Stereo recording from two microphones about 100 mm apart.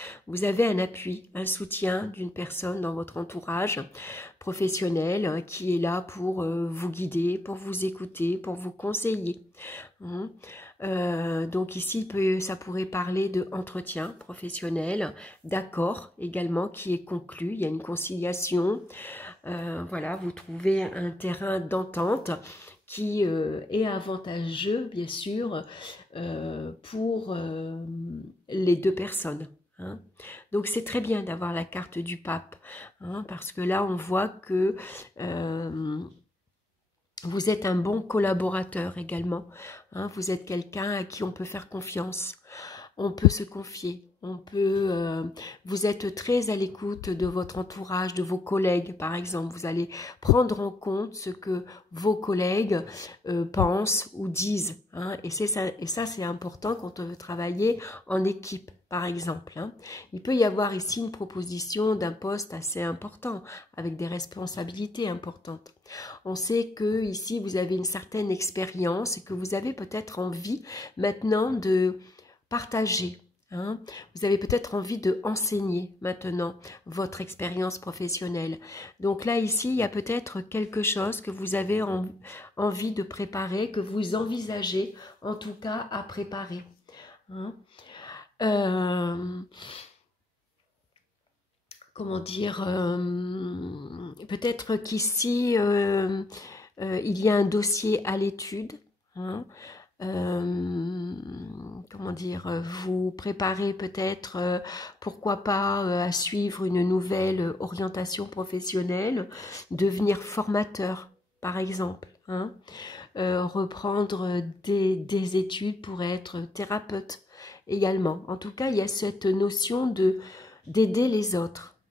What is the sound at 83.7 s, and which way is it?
Speech, 60° left (ahead or behind).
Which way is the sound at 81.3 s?
20° left (ahead or behind).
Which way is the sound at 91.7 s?
90° left.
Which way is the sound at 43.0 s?
40° left (ahead or behind).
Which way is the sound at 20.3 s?
10° left (ahead or behind).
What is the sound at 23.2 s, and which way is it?
Speech, 50° left (ahead or behind).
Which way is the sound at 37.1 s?
40° left (ahead or behind).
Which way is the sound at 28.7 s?
25° left (ahead or behind).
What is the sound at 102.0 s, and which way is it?
Speech, 40° left (ahead or behind).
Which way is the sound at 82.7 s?
35° left (ahead or behind).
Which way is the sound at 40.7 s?
30° left (ahead or behind).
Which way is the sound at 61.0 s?
40° left (ahead or behind).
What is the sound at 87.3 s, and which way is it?
Speech, 60° left (ahead or behind).